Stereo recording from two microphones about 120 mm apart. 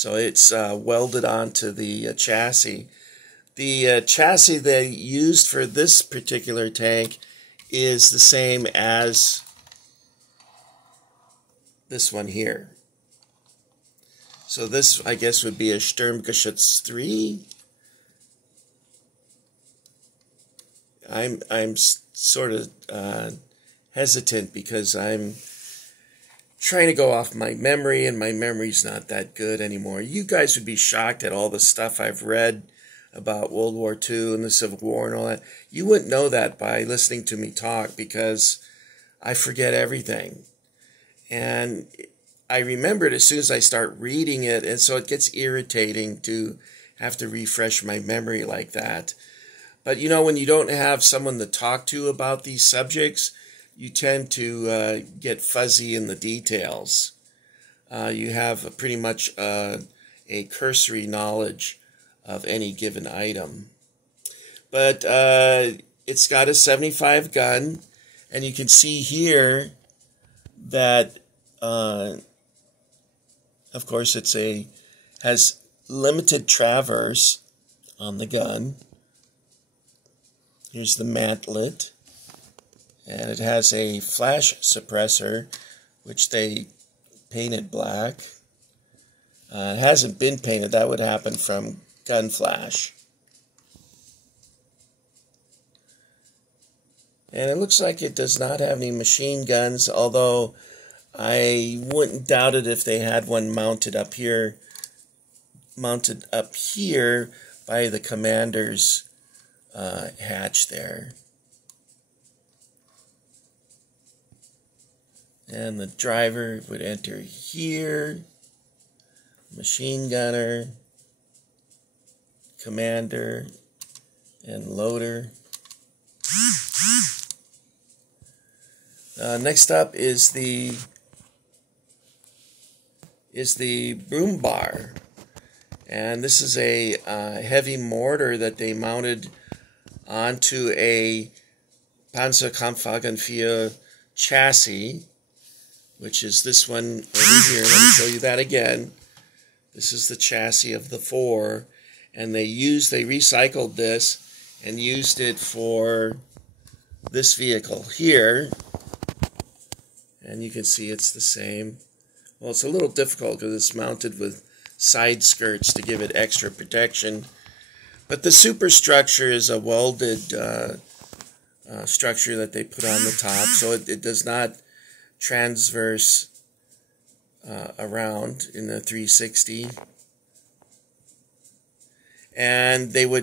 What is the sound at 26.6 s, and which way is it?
Speech, 30° left (ahead or behind).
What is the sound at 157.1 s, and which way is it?
Speech, 50° left (ahead or behind).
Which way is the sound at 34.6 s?
25° left (ahead or behind).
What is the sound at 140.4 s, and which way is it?
Speech, 40° left (ahead or behind).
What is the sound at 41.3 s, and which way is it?
Speech, 35° left (ahead or behind).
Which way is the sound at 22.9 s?
40° left (ahead or behind).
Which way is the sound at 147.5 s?
35° left (ahead or behind).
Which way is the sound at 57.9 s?
45° left (ahead or behind).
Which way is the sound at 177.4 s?
30° left (ahead or behind).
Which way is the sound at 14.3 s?
45° left (ahead or behind).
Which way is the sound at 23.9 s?
50° left (ahead or behind).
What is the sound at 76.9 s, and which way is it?
Speech, 60° left (ahead or behind).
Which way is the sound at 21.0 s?
45° left (ahead or behind).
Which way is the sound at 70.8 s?
35° left (ahead or behind).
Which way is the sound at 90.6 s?
30° left (ahead or behind).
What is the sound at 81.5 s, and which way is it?
Speech, centre (ahead or behind).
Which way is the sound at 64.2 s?
65° left (ahead or behind).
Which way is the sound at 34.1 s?
35° left (ahead or behind).